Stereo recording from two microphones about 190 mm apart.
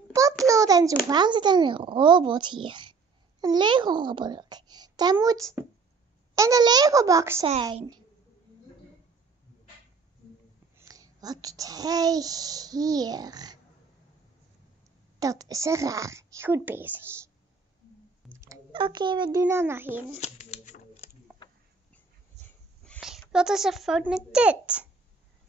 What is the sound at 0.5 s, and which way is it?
A child's voice, 20° right (ahead or behind).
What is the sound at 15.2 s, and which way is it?
A child's voice, 20° right (ahead or behind).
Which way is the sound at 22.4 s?
5° left (ahead or behind).